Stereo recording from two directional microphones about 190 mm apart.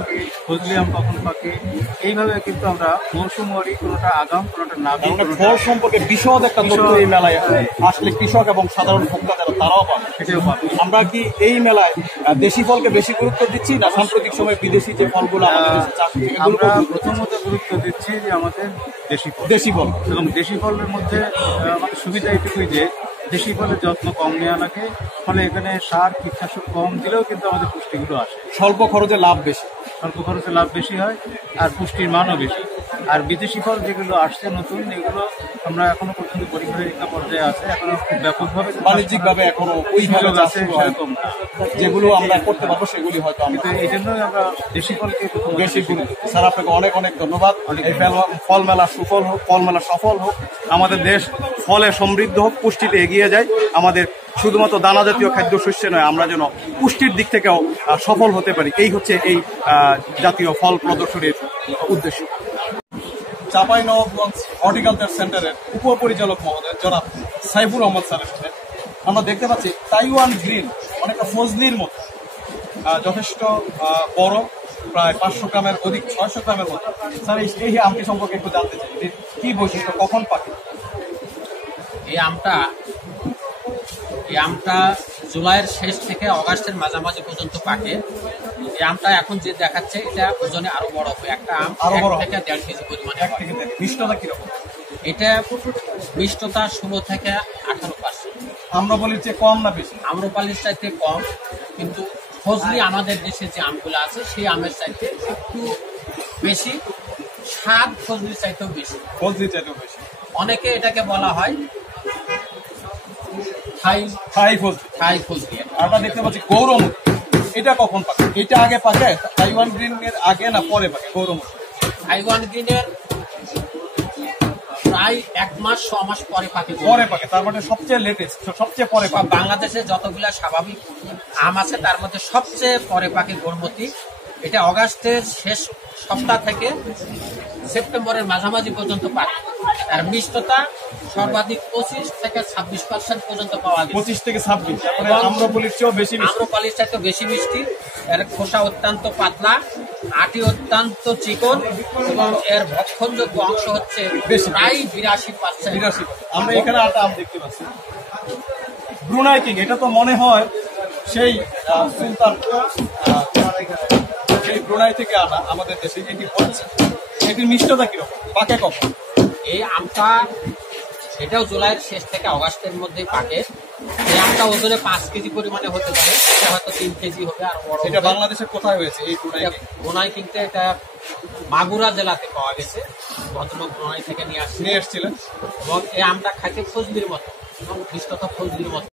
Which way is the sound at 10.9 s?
35° right (ahead or behind).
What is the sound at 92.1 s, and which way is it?
A man's voice, centre (ahead or behind).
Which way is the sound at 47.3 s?
20° right (ahead or behind).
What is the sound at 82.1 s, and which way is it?
A man's voice, centre (ahead or behind).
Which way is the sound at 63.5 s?
10° left (ahead or behind).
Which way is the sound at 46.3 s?
30° right (ahead or behind).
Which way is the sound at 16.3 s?
10° left (ahead or behind).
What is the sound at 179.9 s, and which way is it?
A man's voice, 10° left (ahead or behind).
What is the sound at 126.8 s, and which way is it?
Speech, 10° left (ahead or behind).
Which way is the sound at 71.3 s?
15° left (ahead or behind).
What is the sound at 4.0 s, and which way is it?
Speech, 10° left (ahead or behind).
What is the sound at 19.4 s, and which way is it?
Speech, 30° right (ahead or behind).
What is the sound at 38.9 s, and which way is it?
A man's voice, 25° right (ahead or behind).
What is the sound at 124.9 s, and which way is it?
A man's voice, 10° right (ahead or behind).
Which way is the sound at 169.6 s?
5° left (ahead or behind).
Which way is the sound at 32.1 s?
5° left (ahead or behind).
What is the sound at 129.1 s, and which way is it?
A man's voice, 10° right (ahead or behind).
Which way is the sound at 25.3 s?
15° left (ahead or behind).